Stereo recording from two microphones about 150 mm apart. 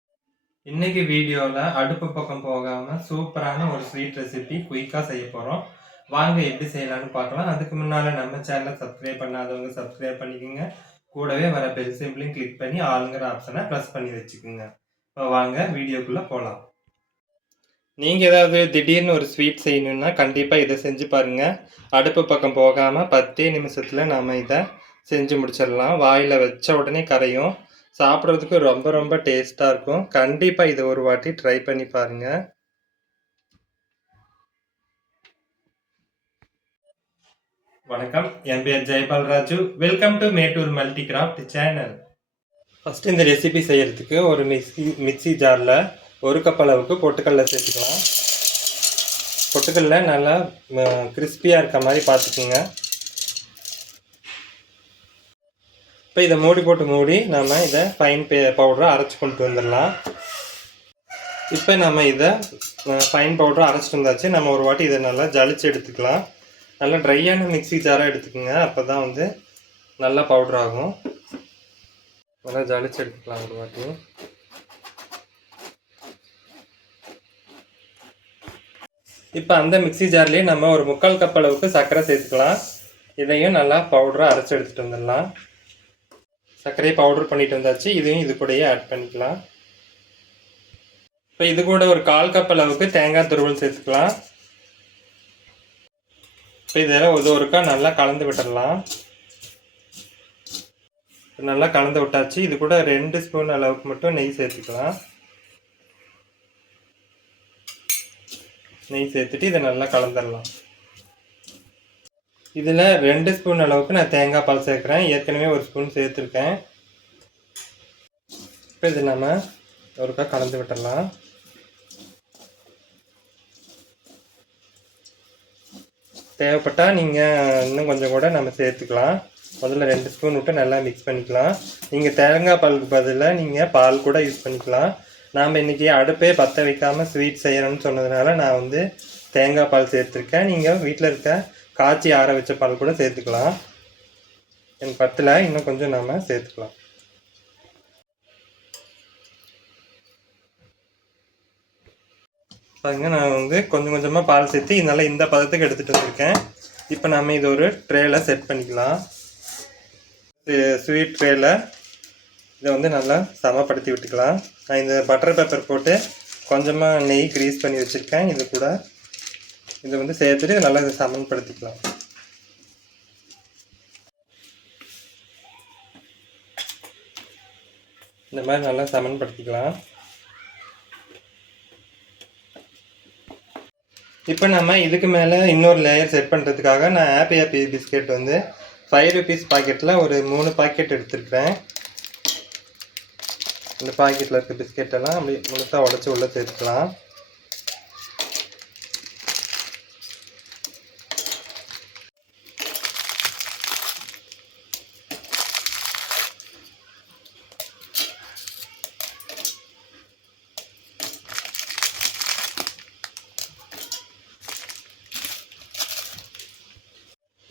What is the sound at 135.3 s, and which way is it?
Speech, 30° right (ahead or behind).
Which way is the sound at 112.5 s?
35° right (ahead or behind).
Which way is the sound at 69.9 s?
40° right (ahead or behind).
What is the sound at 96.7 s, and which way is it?
Speech, 35° right (ahead or behind).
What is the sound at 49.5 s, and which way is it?
Speech, 30° right (ahead or behind).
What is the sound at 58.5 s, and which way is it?
Speech, 45° right (ahead or behind).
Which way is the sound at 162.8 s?
20° right (ahead or behind).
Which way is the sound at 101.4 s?
35° right (ahead or behind).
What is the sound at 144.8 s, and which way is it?
Speech, 25° right (ahead or behind).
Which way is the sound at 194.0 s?
25° right (ahead or behind).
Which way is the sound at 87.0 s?
35° right (ahead or behind).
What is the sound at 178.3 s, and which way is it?
Speech, 30° right (ahead or behind).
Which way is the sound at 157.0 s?
20° right (ahead or behind).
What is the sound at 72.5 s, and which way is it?
Speech, 25° right (ahead or behind).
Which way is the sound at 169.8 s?
20° right (ahead or behind).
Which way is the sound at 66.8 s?
40° right (ahead or behind).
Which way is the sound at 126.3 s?
25° right (ahead or behind).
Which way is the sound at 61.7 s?
35° right (ahead or behind).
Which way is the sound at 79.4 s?
30° right (ahead or behind).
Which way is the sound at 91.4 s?
30° right (ahead or behind).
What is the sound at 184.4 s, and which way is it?
Speech, 35° right (ahead or behind).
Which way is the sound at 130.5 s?
25° right (ahead or behind).